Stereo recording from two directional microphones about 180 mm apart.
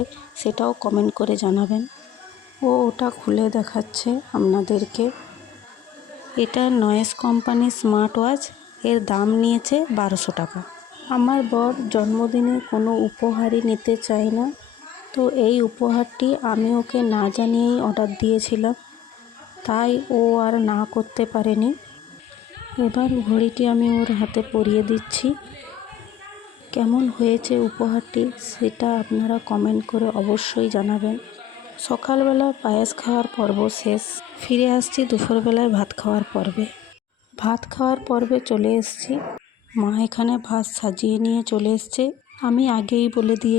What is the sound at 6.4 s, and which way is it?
Speech, 35° left (ahead or behind).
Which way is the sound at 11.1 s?
20° left (ahead or behind).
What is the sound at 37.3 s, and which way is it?
Speech, 30° left (ahead or behind).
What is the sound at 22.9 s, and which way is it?
Speech, 30° left (ahead or behind).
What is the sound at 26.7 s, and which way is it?
Speech, 35° left (ahead or behind).